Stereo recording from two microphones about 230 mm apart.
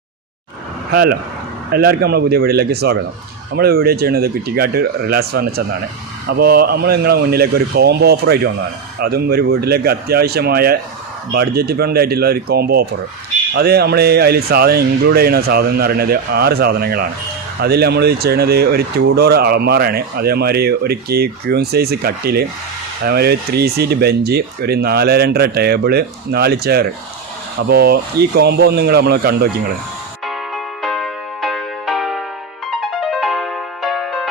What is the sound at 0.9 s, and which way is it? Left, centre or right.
Speech, right.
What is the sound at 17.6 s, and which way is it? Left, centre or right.
Speech, right.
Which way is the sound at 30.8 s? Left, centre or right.
Centre.